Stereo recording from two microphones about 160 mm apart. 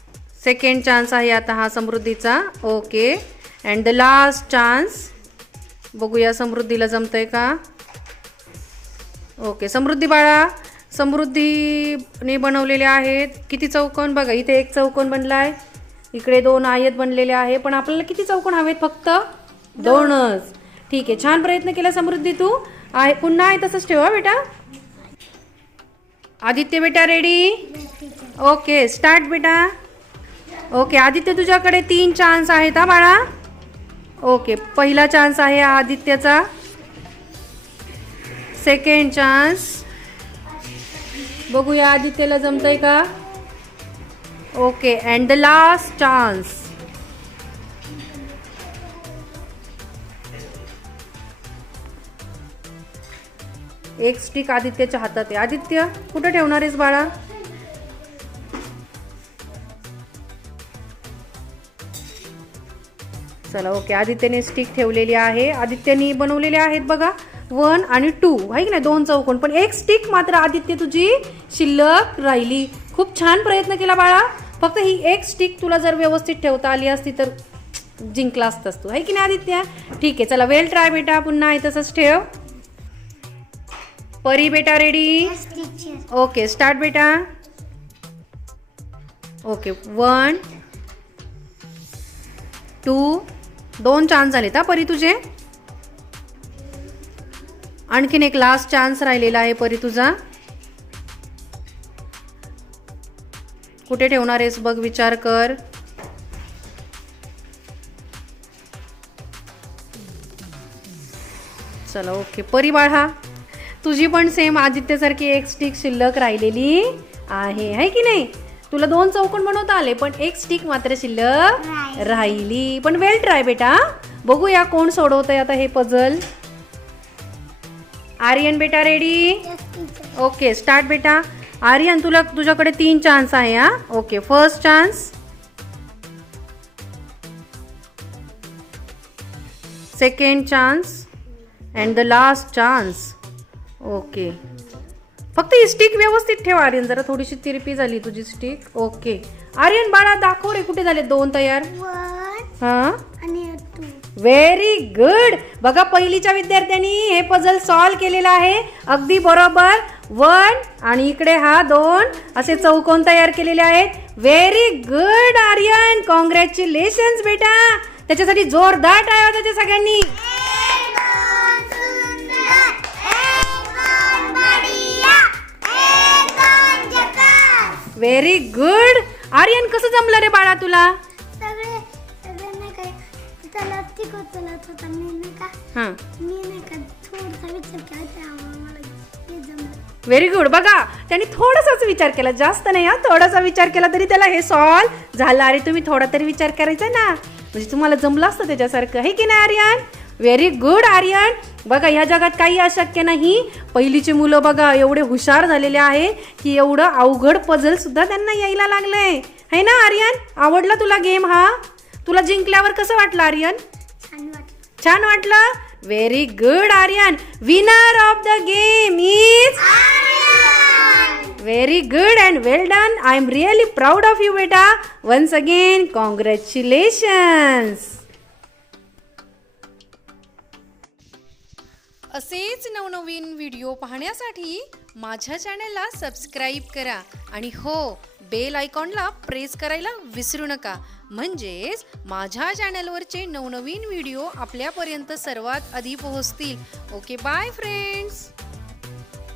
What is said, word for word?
Second chance आहे आता हा समृद्धीचा. Okay. And the last chance. बघूया समृद्धीला जमतंय का. ओके. समृद्धी बाळा, समृद्धीने बनवलेले आहेत किती चौकोन. बघा इथे एक चौकोन बनलाय, इकडे दोन आयत बनलेले आहे. पण आपल्याला किती चौकोन हवेत. फक्त दोनच. ठीक आहे. छान प्रयत्न केला समृद्धी तू. आहे पुन्हा आहे तसंच ठेवा बेटा. आदित्य बेटा रेडी. ओके स्टार्ट बेटा. ओके आदित्य तुझ्याकडे तीन चान्स आहेत हा बाळा. ओके पहिला चान्स आहे आदित्यचा. Second chance. बघूया आदित्यला जमतंय का. Okay and the last chance. एक स्टिक आदित्यच्या हातात आहे. आदित्य कुठे ठेवणार आहेस बाळा. चला ओके आदित्यने स्टिक ठेवलेली आहे. आदित्यने बनवलेले आहेत बघा वन आणि टू आहे की नाही, दोन चौकोन. पण एक स्टिक मात्र आदित्य तुझी शिल्लक राहिली. खूप छान प्रयत्न केला बाळा. फक्त ही एक स्टिक तुला जर व्यवस्थित ठेवता आली असती तर जिंकला असतास तू आहे की नाही आदित्य. ठीक आहे चला वेल ट्राय बेटा. पुन्हा आहे तसंच ठेव. परी बेटा रेडी. ओके स्टार्ट बेटा. Okay one two. दोन चान्स झालेत हा परी तुझे. आणखीन एक लास्ट चान्स राहिलेला आहे परी तुझा. कुठे ठेवणार आहेस बघ, विचार कर. चला ओके परी बाळा तुझी पण सेम आदित्यसारखी एक स्टिक शिल्लक राहिलेली आहे है की नाही. तुला दोन चौकोन बनवता आले पण एक स्टिक मात्र शिल्लक राहिली. पण वेल ट्राय बेटा. बघूया कोण सोडवतंय आता हे पझल. आर्यन बेटा रेडी. ओके स्टार्ट बेटा. आर्यन तुला तुझ्याकडे तीन चान्स आहे हा. Okay first chance. Second chance and the last chance. Okay फक्त ही स्टिक व्यवस्थित ठेव आर्यन. जरा थोडीशी तिरपी झाली तुझी स्टिक. ओके आर्यन बाळा दाखव रे कुठे झाले दोन तयार. हा व्हेरी गुड. बघा पहिलीच्या विद्यार्थ्यांनी हे पझल सॉल्व केलेलं आहे अगदी बरोबर. वन आणि इकडे हा दोन असे चौकोन तयार केलेले आहेत. Very good Aryan. कॉंग्रॅच्युलेशन्स बेटा. त्याच्यासाठी जोरदार टाळ्या वाजवा सगळ्यांनी. Very good. आर्यन कसं जमलं रे बाळा तुला. सगळे सगळे नाही काय त्याला तिखट चलत होता. मी नाही का हां मी नाही का थोडासा विचार केला मला हे जमलं. Very good. बघा त्यांनी थोडासाच विचार केला, जास्त नाही हा. थोडासा विचार केला तरी त्याला हे सॉल्व झालं. अरे तुम्ही थोडा तरी विचार करायचा ना, म्हणजे तुम्हाला जमलं असतं त्याच्यासारखं आहे की नाही आर्यन. Very good Aryan. बघा ह्या जगात काही अशक्य नाही. पहिलीची मुलं बघा एवढे हुशार झालेले आहे की एवढं अवघड पझल सुद्धा त्यांना यायला लागलंय है ना आर्यन. आवडला तुला गेम हा. तुला जिंकल्यावर कसं वाटलं आर्यन. छान वाटलं. छान वाटलं. Very good Aryan. Winner of the game is Aryan. Very good and well done. I am really proud of you बेटा. Once again congratulations. असेच नवनवीन व्हिडिओ पाहण्यासाठी माझ्या चॅनलला सबस्क्राईब करा आणि हो बेल आयकॉनला प्रेस करायला विसरू नका. म्हणजेच माझ्या चॅनलवरचे नवनवीन व्हिडिओ आपल्यापर्यंत सर्वात आधी पोहोचतील. Okay bye friends.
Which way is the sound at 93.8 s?
10° right (ahead or behind).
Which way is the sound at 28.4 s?
10° right (ahead or behind).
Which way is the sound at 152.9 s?
Centre (ahead or behind).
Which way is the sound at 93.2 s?
Centre (ahead or behind).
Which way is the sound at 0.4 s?
10° right (ahead or behind).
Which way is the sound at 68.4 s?
Centre (ahead or behind).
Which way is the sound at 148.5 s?
20° right (ahead or behind).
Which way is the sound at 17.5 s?
5° right (ahead or behind).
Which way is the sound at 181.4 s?
5° right (ahead or behind).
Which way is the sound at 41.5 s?
30° right (ahead or behind).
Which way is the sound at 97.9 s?
15° right (ahead or behind).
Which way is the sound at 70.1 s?
10° right (ahead or behind).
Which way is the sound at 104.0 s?
15° right (ahead or behind).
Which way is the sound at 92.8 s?
15° right (ahead or behind).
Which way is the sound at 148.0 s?
5° left (ahead or behind).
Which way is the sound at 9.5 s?
15° right (ahead or behind).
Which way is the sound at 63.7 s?
15° right (ahead or behind).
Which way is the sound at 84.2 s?
5° right (ahead or behind).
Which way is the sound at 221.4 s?
Centre (ahead or behind).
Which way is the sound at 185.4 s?
Centre (ahead or behind).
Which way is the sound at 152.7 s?
10° right (ahead or behind).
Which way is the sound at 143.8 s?
10° right (ahead or behind).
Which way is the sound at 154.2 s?
10° right (ahead or behind).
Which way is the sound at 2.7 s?
10° right (ahead or behind).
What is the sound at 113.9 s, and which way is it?
Speech, 5° right (ahead or behind).